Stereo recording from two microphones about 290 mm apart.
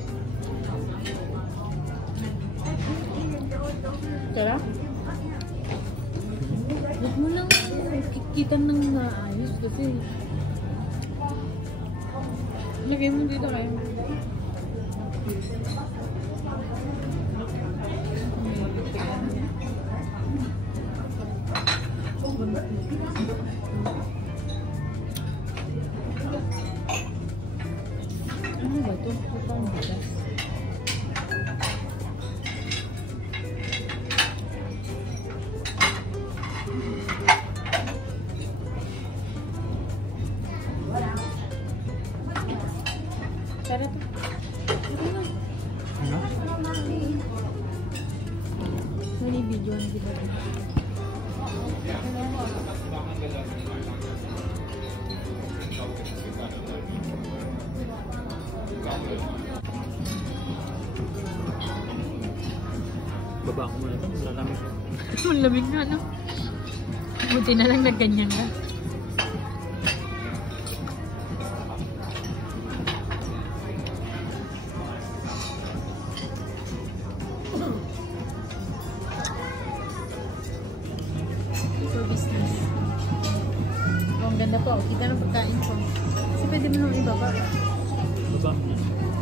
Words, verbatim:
Sarap? Huwag mo lang kikitan ng naayos kasi lagay mo dito kayo. Ano ba ito? Ito ang bigas. Sarap. Ano? Mali video na diba? Baba ko muna ito. Malamig. Malamig na, no? Buti na lang nagganyan ka. For business. Oh, ang ganda po. Kita ng pagkain ko. Kasi pwede mo nang ibaba. Baba.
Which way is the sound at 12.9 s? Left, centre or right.
Centre.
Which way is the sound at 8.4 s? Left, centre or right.
Centre.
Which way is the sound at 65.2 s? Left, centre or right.
Left.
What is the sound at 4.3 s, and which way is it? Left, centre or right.
Music, centre.